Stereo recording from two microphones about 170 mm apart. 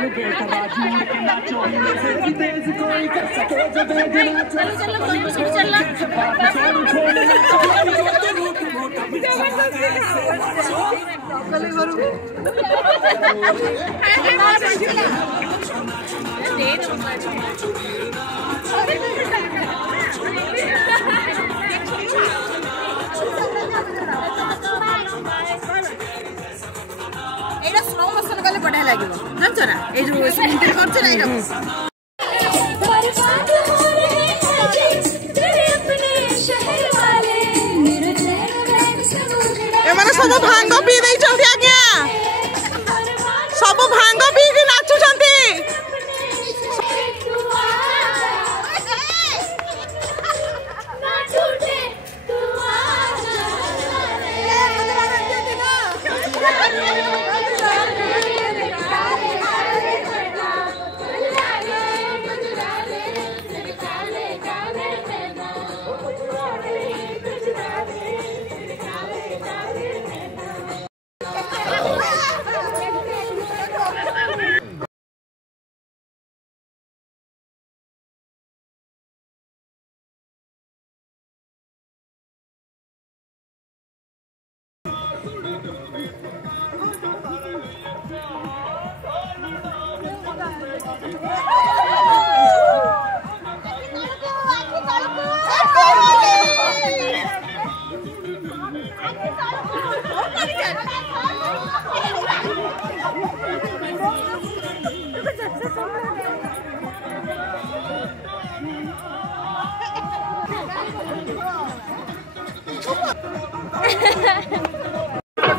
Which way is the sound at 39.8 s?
Centre (ahead or behind).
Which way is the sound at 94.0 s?
25° right (ahead or behind).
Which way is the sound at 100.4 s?
Centre (ahead or behind).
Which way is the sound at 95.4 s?
Centre (ahead or behind).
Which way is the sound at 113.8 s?
75° left (ahead or behind).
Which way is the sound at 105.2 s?
15° right (ahead or behind).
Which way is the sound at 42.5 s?
45° right (ahead or behind).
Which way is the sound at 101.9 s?
10° left (ahead or behind).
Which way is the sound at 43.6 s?
Centre (ahead or behind).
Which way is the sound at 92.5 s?
20° left (ahead or behind).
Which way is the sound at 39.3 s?
60° right (ahead or behind).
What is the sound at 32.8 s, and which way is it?
Music, 35° right (ahead or behind).